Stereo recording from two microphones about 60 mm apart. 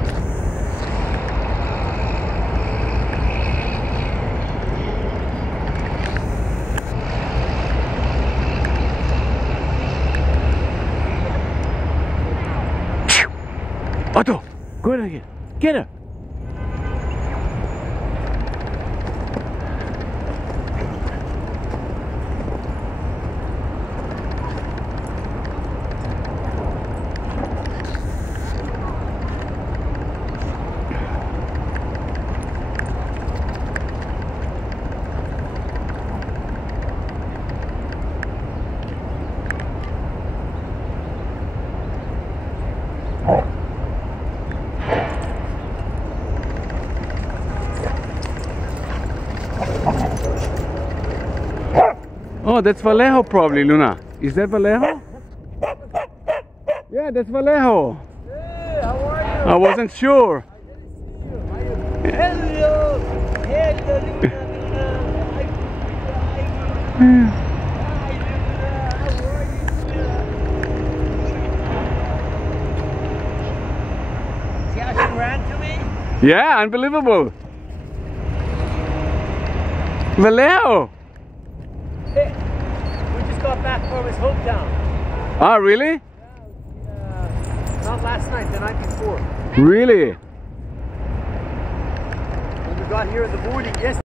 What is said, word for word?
Otto, go ahead again. Get her. Oh, that's Vallejo probably, Luna. Is that Vallejo? Yeah, that's Vallejo. Hey, how are you? I wasn't sure. I didn't see you. Hello! Hello, Luna, Luna. Hi, Luna. How are you, Luna? See how she ran to me? Yeah, unbelievable. Vallejo! Hey, we just got back from his hometown. Ah, really? Yeah, uh, not last night, the night before. Really? When we got here in the morning yesterday.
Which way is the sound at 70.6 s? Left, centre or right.
Right.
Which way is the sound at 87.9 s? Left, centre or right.
Left.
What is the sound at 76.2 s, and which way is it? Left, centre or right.
Speech, centre.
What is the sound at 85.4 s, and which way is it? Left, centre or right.
Speech, centre.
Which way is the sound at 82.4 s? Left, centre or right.
Right.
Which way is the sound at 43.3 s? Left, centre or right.
Right.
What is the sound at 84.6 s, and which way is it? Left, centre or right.
Vehicle, right.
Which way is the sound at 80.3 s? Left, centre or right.
Centre.